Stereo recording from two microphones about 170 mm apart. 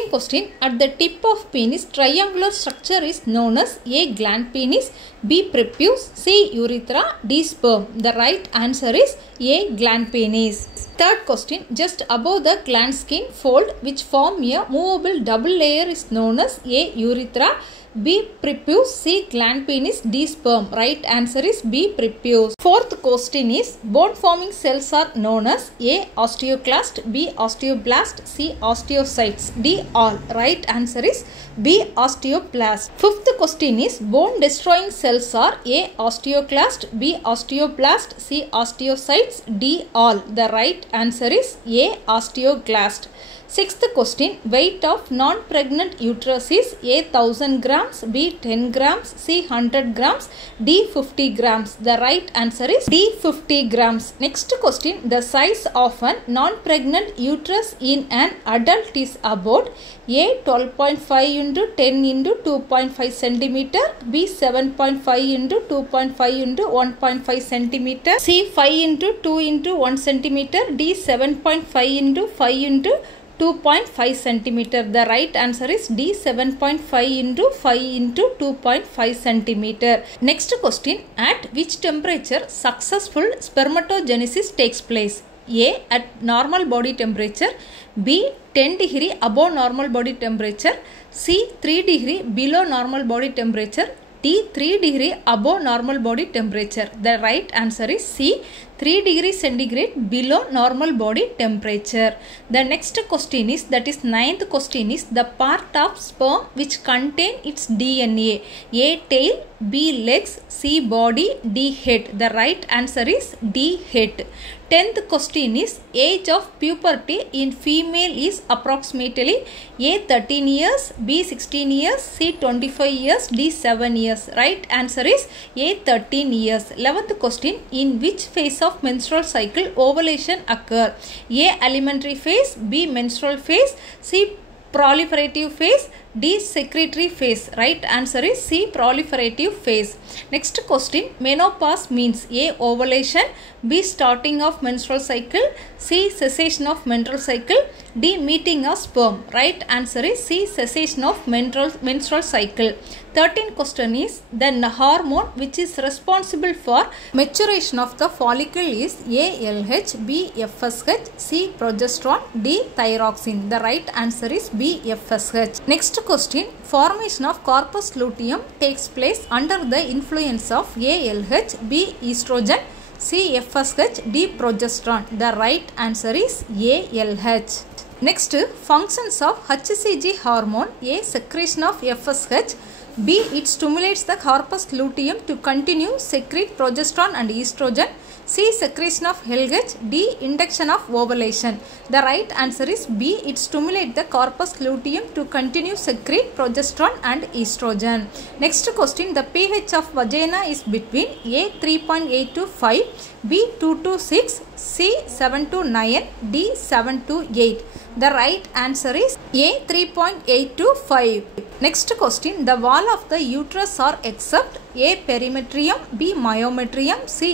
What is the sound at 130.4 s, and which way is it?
A woman's voice, 35° right (ahead or behind).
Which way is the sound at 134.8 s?
35° right (ahead or behind).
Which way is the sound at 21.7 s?
30° right (ahead or behind).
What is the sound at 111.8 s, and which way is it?
A woman's voice, 40° right (ahead or behind).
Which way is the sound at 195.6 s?
15° right (ahead or behind).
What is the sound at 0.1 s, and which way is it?
A woman's voice, 25° right (ahead or behind).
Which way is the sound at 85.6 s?
35° right (ahead or behind).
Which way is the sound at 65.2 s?
25° right (ahead or behind).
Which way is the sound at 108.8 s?
35° right (ahead or behind).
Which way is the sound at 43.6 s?
25° right (ahead or behind).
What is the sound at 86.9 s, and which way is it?
A woman's voice, 35° right (ahead or behind).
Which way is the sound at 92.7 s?
35° right (ahead or behind).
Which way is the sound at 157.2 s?
20° right (ahead or behind).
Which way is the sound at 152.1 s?
35° right (ahead or behind).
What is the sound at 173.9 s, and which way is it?
A woman's voice, 15° right (ahead or behind).